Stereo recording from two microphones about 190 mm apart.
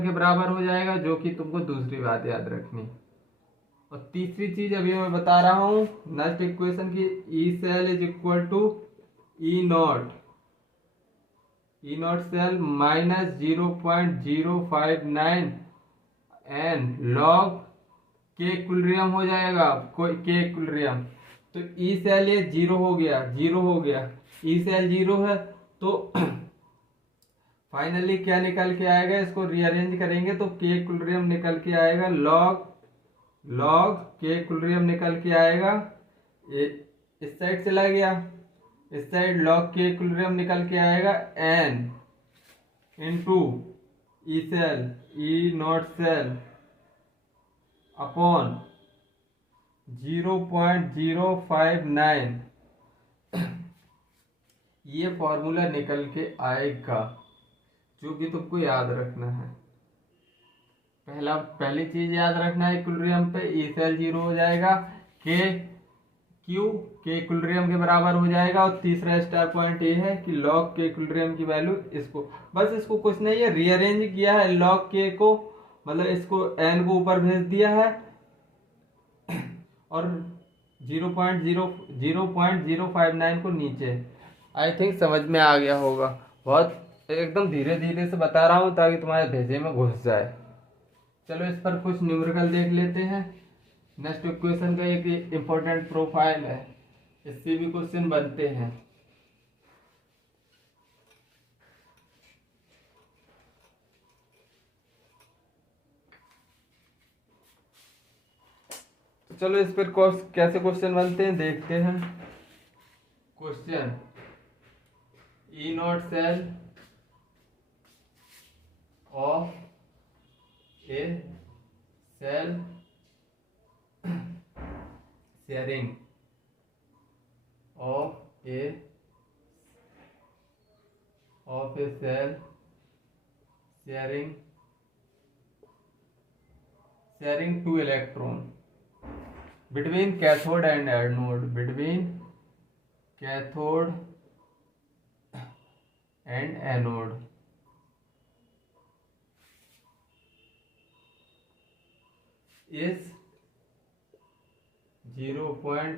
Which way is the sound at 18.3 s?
15° right (ahead or behind).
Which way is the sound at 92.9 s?
20° right (ahead or behind).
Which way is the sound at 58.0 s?
15° right (ahead or behind).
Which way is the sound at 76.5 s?
25° right (ahead or behind).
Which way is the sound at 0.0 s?
10° right (ahead or behind).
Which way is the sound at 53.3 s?
25° right (ahead or behind).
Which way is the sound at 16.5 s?
15° right (ahead or behind).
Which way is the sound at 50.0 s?
15° right (ahead or behind).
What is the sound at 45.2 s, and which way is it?
Speech, 15° right (ahead or behind).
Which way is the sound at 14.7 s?
15° right (ahead or behind).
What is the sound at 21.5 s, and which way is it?
Speech, 20° right (ahead or behind).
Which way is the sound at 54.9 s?
15° right (ahead or behind).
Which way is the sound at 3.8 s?
10° right (ahead or behind).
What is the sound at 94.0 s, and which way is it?
A man's voice, 15° right (ahead or behind).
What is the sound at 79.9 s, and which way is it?
A man's voice, 30° right (ahead or behind).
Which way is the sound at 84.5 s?
25° right (ahead or behind).